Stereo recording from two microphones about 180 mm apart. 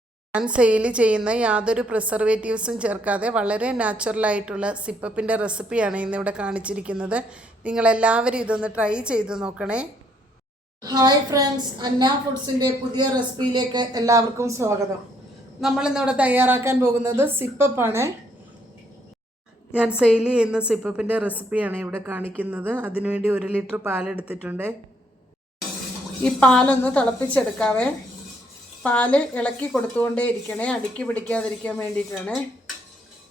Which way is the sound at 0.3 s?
5° right (ahead or behind).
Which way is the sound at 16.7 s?
10° right (ahead or behind).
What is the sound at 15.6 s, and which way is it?
A woman's voice, 5° right (ahead or behind).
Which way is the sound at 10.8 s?
20° right (ahead or behind).